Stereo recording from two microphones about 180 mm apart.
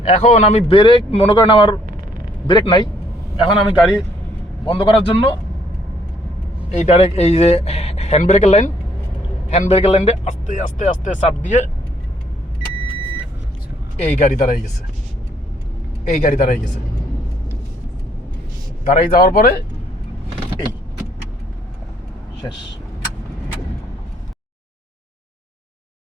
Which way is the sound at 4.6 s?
30° left (ahead or behind).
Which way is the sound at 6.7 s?
35° left (ahead or behind).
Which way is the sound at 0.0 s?
40° left (ahead or behind).